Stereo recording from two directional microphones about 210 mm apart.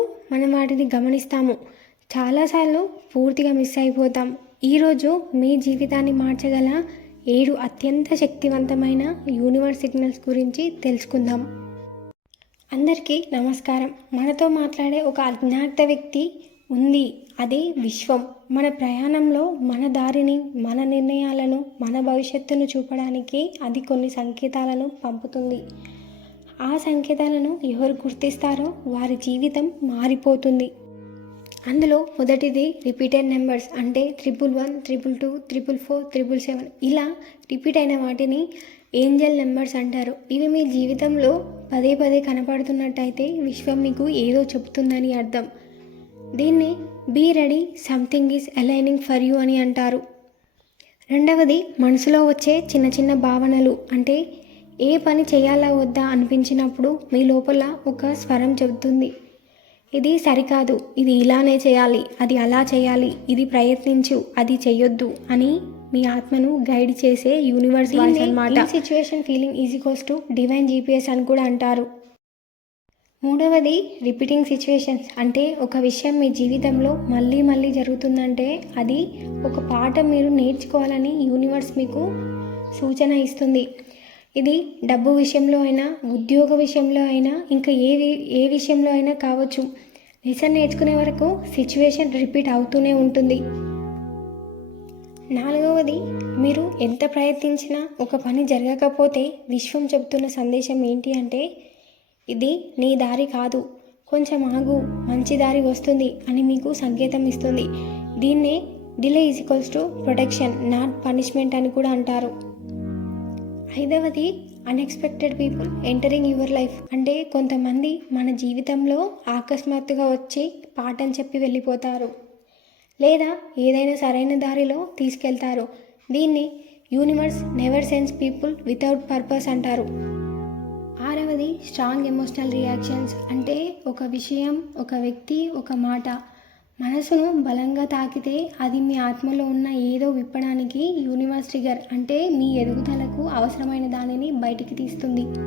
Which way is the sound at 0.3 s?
45° left (ahead or behind).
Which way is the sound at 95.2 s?
40° left (ahead or behind).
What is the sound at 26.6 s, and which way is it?
A woman's voice, 45° left (ahead or behind).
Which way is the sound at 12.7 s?
35° left (ahead or behind).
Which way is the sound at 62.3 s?
50° left (ahead or behind).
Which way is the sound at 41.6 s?
45° left (ahead or behind).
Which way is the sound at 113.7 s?
40° left (ahead or behind).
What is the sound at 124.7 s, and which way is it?
A woman's voice, 40° left (ahead or behind).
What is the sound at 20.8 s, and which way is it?
A woman's voice, 45° left (ahead or behind).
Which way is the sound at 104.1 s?
40° left (ahead or behind).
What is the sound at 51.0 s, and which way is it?
A woman's voice, 45° left (ahead or behind).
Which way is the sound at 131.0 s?
40° left (ahead or behind).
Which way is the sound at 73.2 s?
40° left (ahead or behind).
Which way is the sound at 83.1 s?
45° left (ahead or behind).